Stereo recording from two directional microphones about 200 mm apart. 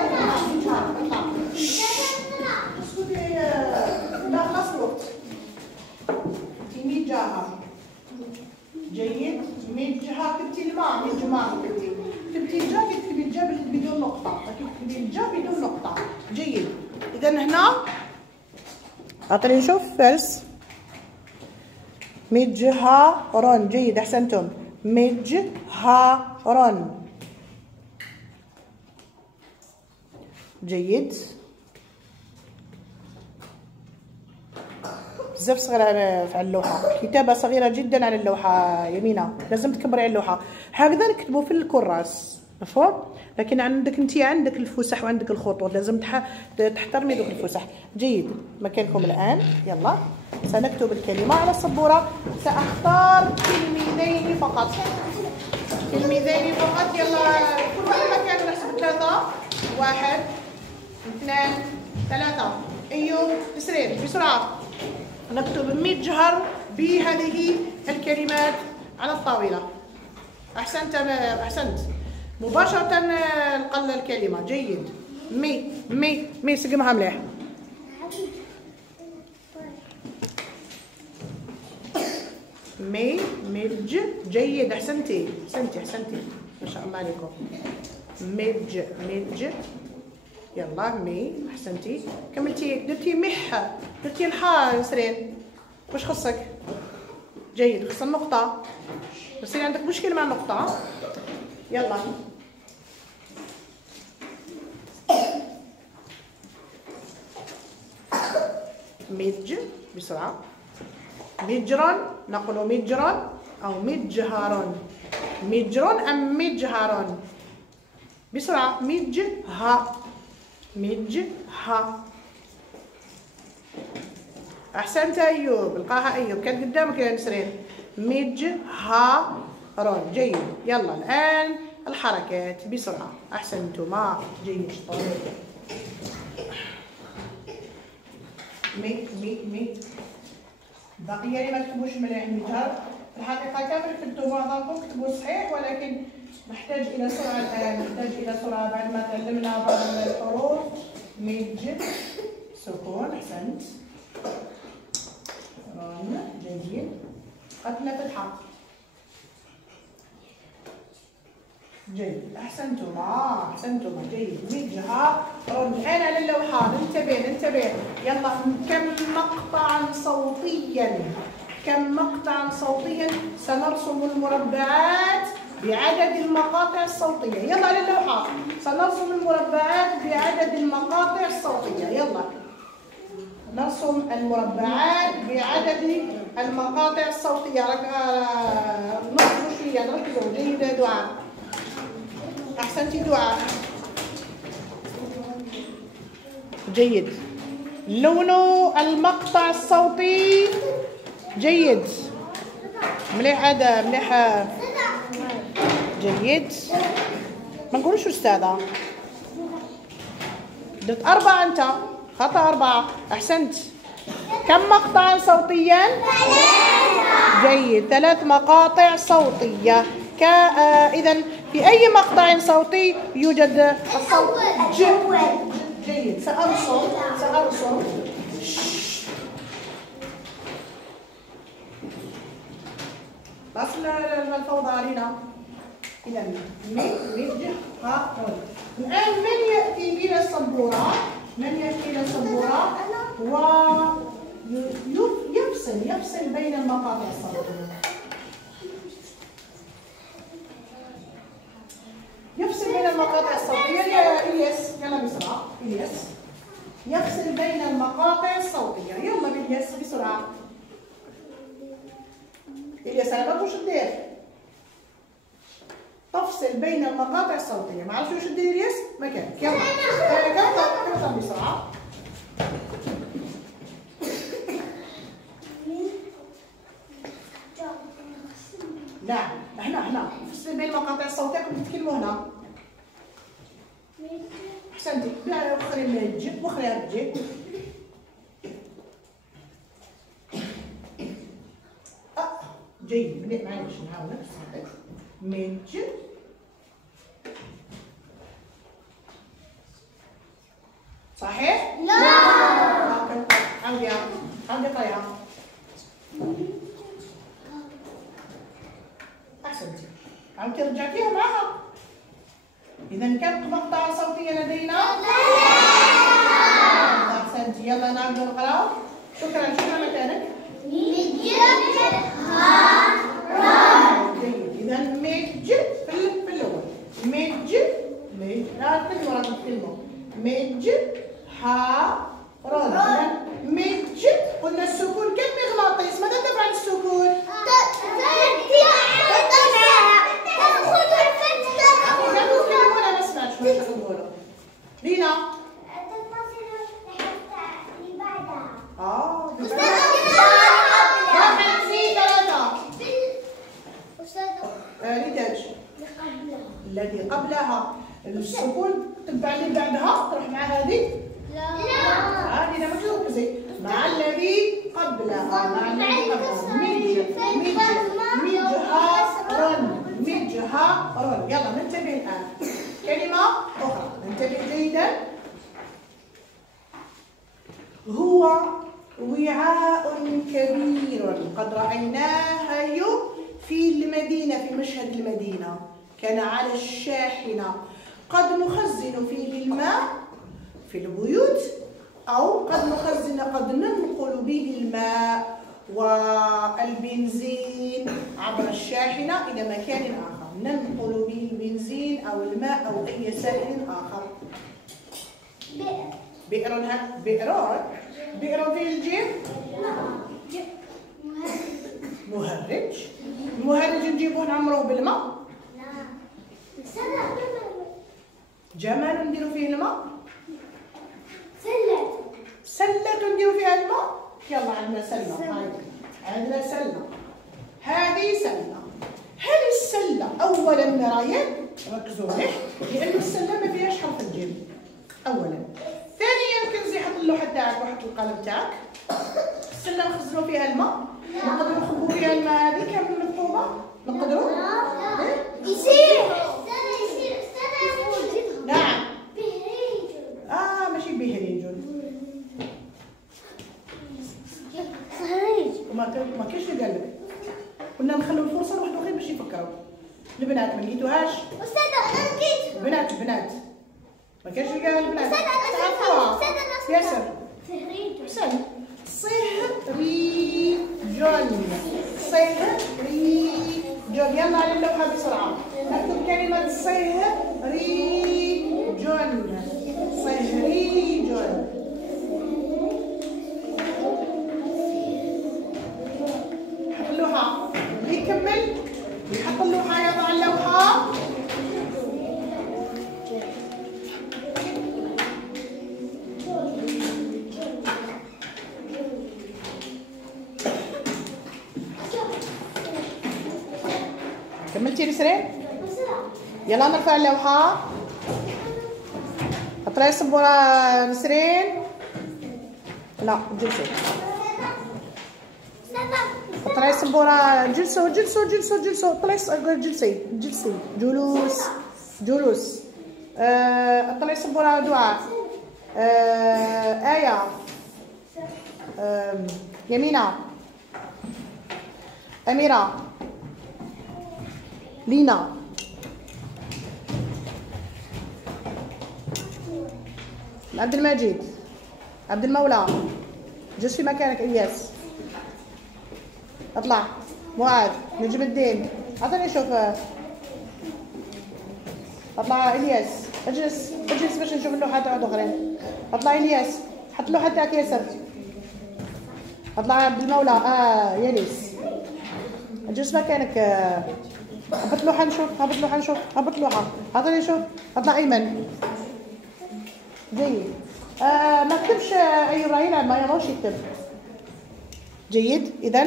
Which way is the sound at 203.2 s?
5° right (ahead or behind).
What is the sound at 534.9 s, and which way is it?
A woman's voice, 20° right (ahead or behind).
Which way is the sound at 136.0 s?
30° left (ahead or behind).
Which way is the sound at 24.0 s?
10° right (ahead or behind).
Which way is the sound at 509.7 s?
15° right (ahead or behind).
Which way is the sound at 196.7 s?
5° right (ahead or behind).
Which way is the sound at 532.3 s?
15° right (ahead or behind).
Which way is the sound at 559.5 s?
20° right (ahead or behind).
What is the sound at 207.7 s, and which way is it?
A woman's voice, centre (ahead or behind).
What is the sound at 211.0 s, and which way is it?
A woman's voice, 5° right (ahead or behind).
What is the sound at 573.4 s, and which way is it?
Speech, 15° right (ahead or behind).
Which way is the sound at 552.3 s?
15° right (ahead or behind).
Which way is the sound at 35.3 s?
10° right (ahead or behind).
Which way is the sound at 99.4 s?
Centre (ahead or behind).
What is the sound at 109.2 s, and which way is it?
A woman's voice, 5° right (ahead or behind).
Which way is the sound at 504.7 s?
15° right (ahead or behind).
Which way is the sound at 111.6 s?
5° right (ahead or behind).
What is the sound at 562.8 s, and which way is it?
A woman's voice, 20° right (ahead or behind).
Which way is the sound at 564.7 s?
15° right (ahead or behind).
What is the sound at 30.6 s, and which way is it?
Speech, 10° right (ahead or behind).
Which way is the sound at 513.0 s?
15° right (ahead or behind).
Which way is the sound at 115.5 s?
5° right (ahead or behind).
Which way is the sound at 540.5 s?
20° right (ahead or behind).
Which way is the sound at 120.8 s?
5° right (ahead or behind).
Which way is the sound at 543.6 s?
15° right (ahead or behind).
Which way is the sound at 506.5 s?
15° right (ahead or behind).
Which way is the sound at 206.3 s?
Centre (ahead or behind).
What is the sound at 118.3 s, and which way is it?
A woman's voice, 5° right (ahead or behind).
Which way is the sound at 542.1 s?
15° right (ahead or behind).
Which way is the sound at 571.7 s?
15° right (ahead or behind).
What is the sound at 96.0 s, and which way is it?
A woman's voice, centre (ahead or behind).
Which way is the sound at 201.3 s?
5° right (ahead or behind).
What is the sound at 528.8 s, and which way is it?
Speech, 15° right (ahead or behind).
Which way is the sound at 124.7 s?
5° right (ahead or behind).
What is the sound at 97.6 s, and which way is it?
A woman's voice, 5° right (ahead or behind).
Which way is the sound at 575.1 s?
20° right (ahead or behind).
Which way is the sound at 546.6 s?
15° right (ahead or behind).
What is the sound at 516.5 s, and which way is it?
A woman's voice, 15° right (ahead or behind).